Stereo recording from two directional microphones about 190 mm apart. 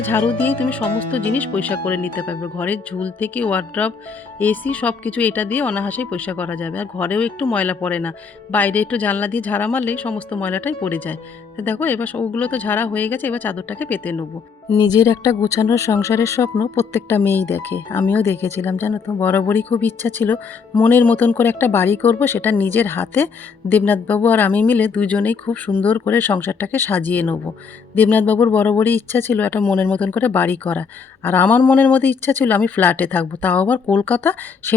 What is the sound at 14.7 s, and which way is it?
Speech, 20° left (ahead or behind).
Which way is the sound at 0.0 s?
10° left (ahead or behind).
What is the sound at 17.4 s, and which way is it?
Speech, 10° left (ahead or behind).